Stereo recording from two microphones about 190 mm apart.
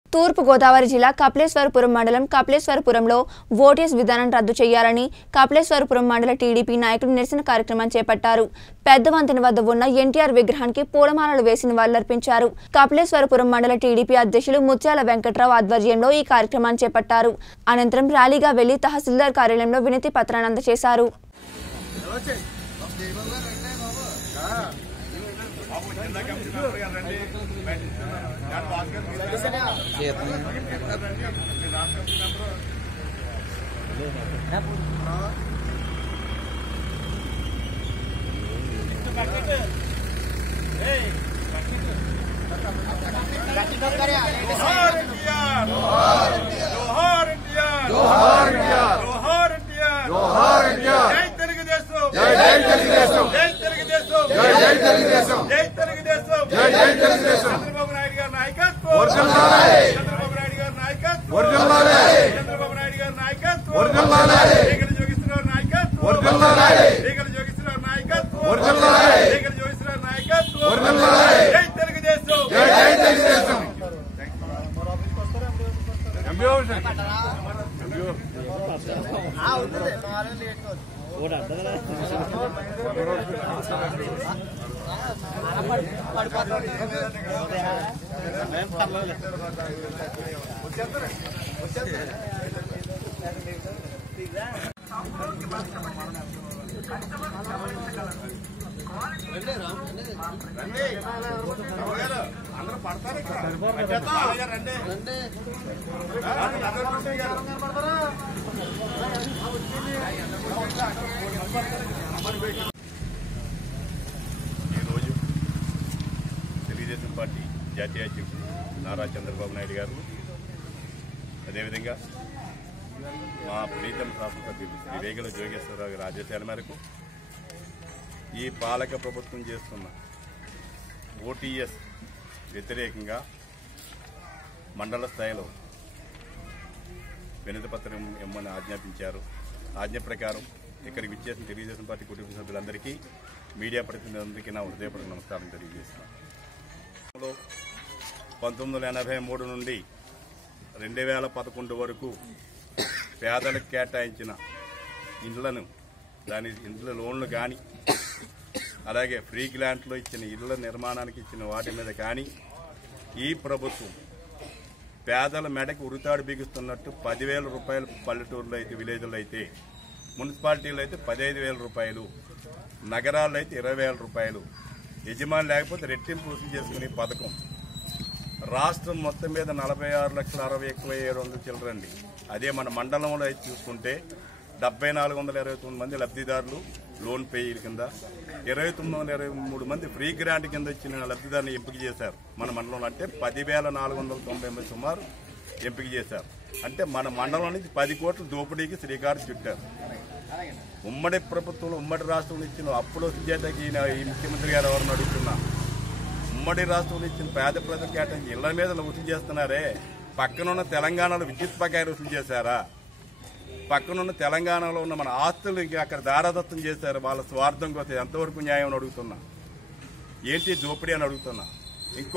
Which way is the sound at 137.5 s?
Centre (ahead or behind).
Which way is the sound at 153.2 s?
Centre (ahead or behind).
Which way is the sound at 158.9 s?
Centre (ahead or behind).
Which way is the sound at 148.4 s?
Centre (ahead or behind).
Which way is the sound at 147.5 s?
55° right (ahead or behind).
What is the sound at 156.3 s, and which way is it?
Speech, centre (ahead or behind).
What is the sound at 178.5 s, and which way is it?
A man's voice, centre (ahead or behind).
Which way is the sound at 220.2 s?
Centre (ahead or behind).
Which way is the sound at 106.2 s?
10° left (ahead or behind).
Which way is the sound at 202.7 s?
5° right (ahead or behind).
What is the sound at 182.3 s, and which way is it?
A man's voice, centre (ahead or behind).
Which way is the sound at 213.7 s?
Centre (ahead or behind).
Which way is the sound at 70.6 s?
5° right (ahead or behind).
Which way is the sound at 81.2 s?
50° right (ahead or behind).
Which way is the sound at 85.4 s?
25° right (ahead or behind).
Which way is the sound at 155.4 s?
5° right (ahead or behind).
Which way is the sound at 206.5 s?
Centre (ahead or behind).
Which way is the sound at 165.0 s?
Centre (ahead or behind).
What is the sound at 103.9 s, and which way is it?
Speech, 10° left (ahead or behind).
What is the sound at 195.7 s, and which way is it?
A man's voice, 5° right (ahead or behind).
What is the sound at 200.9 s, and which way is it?
A man's voice, centre (ahead or behind).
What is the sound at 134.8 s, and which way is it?
Speech, 5° right (ahead or behind).